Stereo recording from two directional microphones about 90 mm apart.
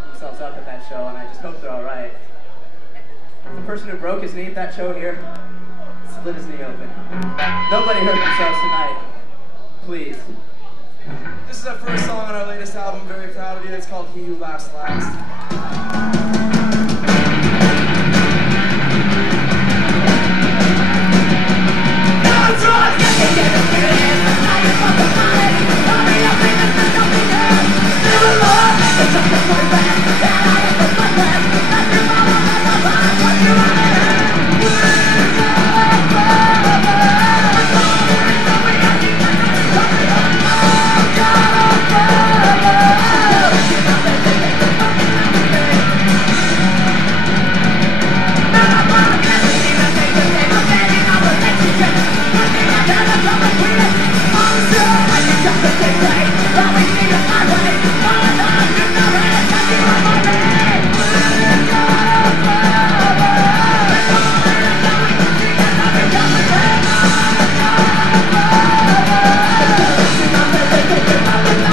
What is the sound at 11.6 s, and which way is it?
Speech, 15° left (ahead or behind).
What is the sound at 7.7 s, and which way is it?
Speech, 5° right (ahead or behind).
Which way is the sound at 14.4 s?
5° left (ahead or behind).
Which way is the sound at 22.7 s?
5° left (ahead or behind).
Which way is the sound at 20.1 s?
5° left (ahead or behind).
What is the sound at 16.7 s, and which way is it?
Music, centre (ahead or behind).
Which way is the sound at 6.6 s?
15° left (ahead or behind).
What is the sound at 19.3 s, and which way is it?
Music, 15° left (ahead or behind).